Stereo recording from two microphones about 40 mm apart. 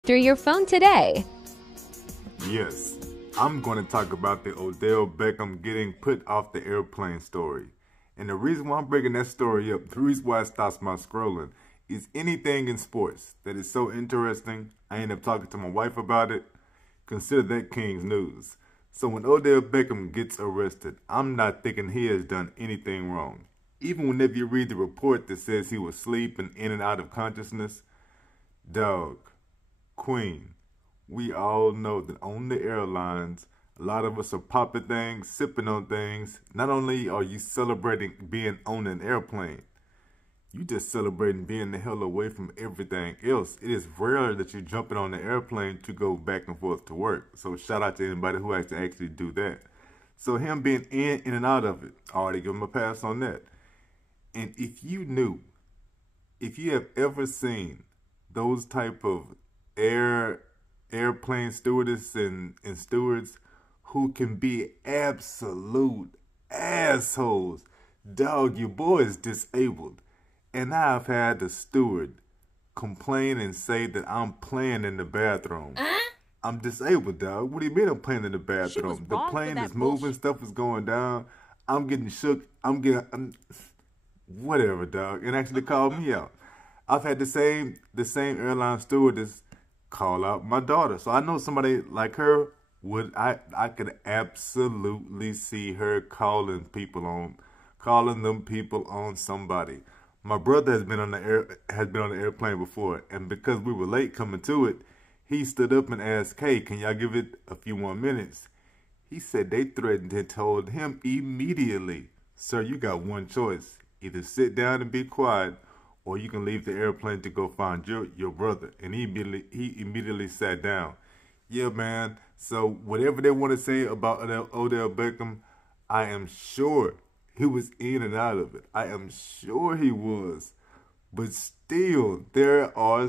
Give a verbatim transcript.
through your phone today. Yes, I'm going to talk about the Odell Beckham getting put off the airplane story. And the reason why I'm breaking that story up, the reason why it stops my scrolling, is anything in sports that is so interesting, I end up talking to my wife about it. Consider that King's news. So when Odell Beckham gets arrested, I'm not thinking he has done anything wrong. Even whenever you read the report that says he was asleep and in and out of consciousness, dog, Queen, we all know that on the airlines, a lot of us are popping things, sipping on things. Not only are you celebrating being on an airplane, you just celebrating being the hell away from everything else. It is rare that you're jumping on the airplane to go back and forth to work. So shout out to anybody who has to actually do that. So him being in, in and out of it, I already give him a pass on that. And if you knew, if you have ever seen those type of air airplane stewardess and, and stewards who can be absolute assholes, dog, your boy is disabled. And I've had the steward complain and say that I'm playing in the bathroom. Uh? I'm disabled, dog. What do you mean I'm playing in the bathroom? The plane is moving, bullshit. Stuff is going down. I'm getting shook. I'm getting, I'm, whatever, dog. And actually called me out. I've had the same, the same airline stewardess call out my daughter. So I know somebody like her would, I, I could absolutely see her calling people on, calling them people on somebody. My brother has been on the air, has been on the airplane before, and because we were late coming to it, he stood up and asked, "Hey, can y'all give it a few more minutes?" He said they threatened and told him immediately, "Sir, you got one choice. Either sit down and be quiet, or you can leave the airplane to go find your, your brother." And he immediately, he immediately sat down. Yeah, man. So whatever they want to say about Odell Beckham, I am sure he was in and out of it. I am sure he was. But still, there are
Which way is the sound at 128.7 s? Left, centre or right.
Left.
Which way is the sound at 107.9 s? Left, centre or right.
Left.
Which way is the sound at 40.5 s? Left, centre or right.
Left.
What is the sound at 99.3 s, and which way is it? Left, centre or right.
Speech, left.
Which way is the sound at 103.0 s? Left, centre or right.
Left.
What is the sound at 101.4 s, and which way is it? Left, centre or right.
Speech, left.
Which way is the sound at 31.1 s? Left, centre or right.
Left.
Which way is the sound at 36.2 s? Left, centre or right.
Left.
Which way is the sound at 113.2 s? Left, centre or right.
Left.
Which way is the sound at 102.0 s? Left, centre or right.
Centre.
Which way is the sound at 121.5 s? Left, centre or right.
Left.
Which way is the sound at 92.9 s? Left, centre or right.
Left.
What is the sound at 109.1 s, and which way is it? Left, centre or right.
Speech, left.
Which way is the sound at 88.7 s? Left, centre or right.
Left.